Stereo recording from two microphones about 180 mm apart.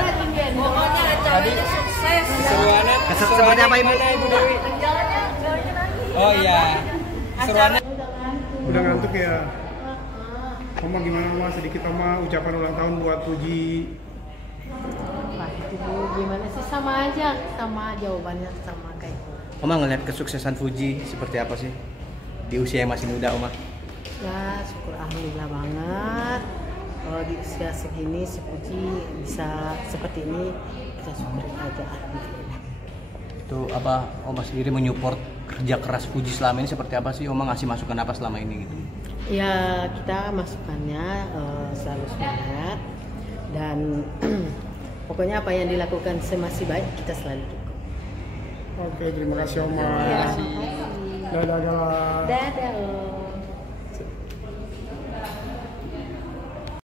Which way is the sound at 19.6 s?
Centre (ahead or behind).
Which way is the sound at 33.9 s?
5° left (ahead or behind).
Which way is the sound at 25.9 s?
Centre (ahead or behind).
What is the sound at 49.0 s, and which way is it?
A man's voice, 40° left (ahead or behind).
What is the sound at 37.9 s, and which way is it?
A woman's voice, 5° left (ahead or behind).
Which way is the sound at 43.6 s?
5° right (ahead or behind).